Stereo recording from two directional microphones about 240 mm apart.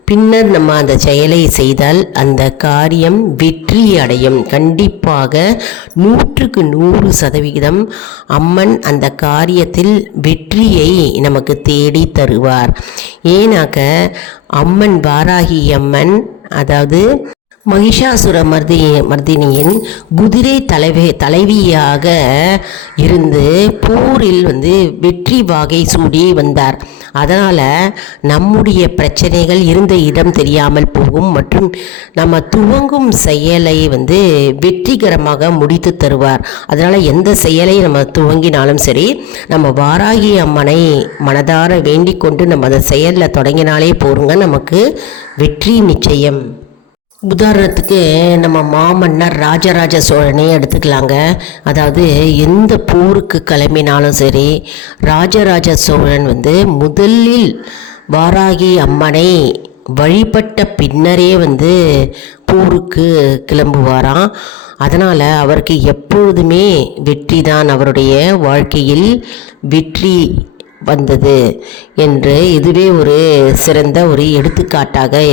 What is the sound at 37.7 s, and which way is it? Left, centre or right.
Speech, left.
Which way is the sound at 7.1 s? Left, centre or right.
Left.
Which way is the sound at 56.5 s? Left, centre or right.
Left.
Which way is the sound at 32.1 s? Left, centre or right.
Left.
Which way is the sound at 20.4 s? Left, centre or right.
Left.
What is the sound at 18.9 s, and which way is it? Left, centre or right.
A woman's voice, left.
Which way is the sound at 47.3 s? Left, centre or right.
Left.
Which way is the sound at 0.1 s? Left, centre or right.
Left.